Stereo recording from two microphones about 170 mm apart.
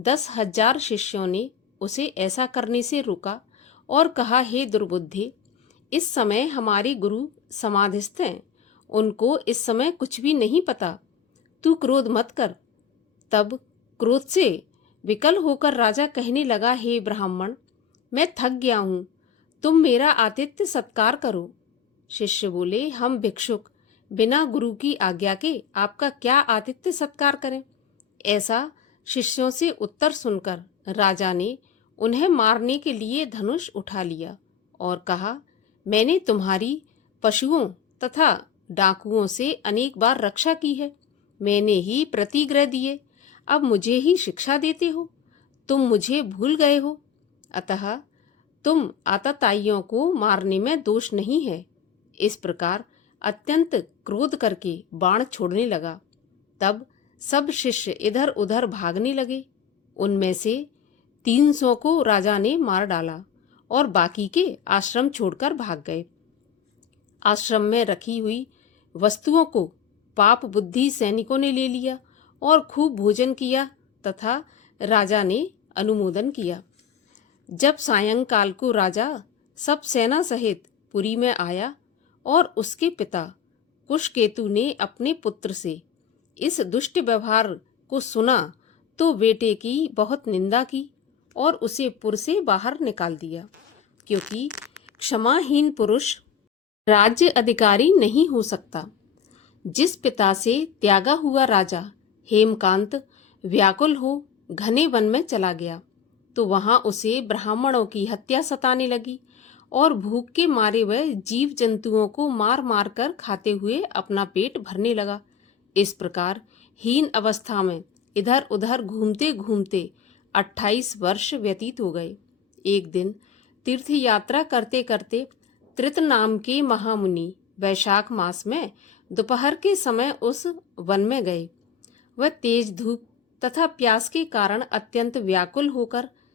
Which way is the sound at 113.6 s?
40° left (ahead or behind).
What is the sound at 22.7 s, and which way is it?
Speech, 45° left (ahead or behind).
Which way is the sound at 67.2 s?
45° left (ahead or behind).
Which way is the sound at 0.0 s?
40° left (ahead or behind).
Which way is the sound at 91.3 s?
40° left (ahead or behind).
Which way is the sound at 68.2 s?
45° left (ahead or behind).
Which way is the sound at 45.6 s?
45° left (ahead or behind).